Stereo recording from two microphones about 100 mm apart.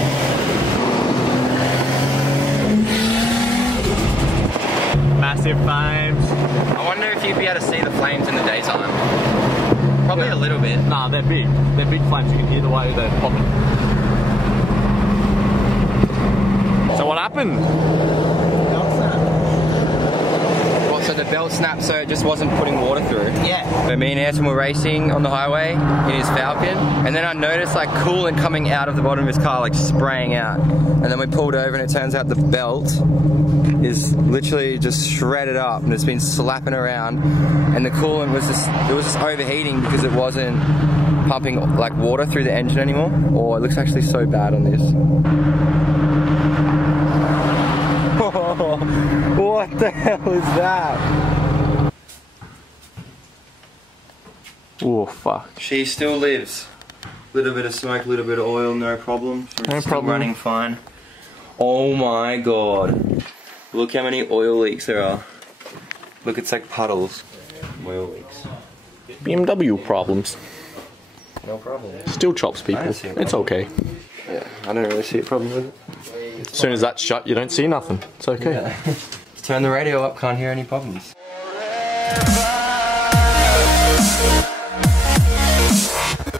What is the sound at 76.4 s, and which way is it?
Speech, 5° left (ahead or behind).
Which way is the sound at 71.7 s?
20° left (ahead or behind).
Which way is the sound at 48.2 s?
25° left (ahead or behind).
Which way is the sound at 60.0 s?
15° right (ahead or behind).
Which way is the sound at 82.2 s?
Centre (ahead or behind).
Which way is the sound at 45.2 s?
5° left (ahead or behind).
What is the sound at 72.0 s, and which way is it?
Speech, centre (ahead or behind).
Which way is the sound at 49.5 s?
15° left (ahead or behind).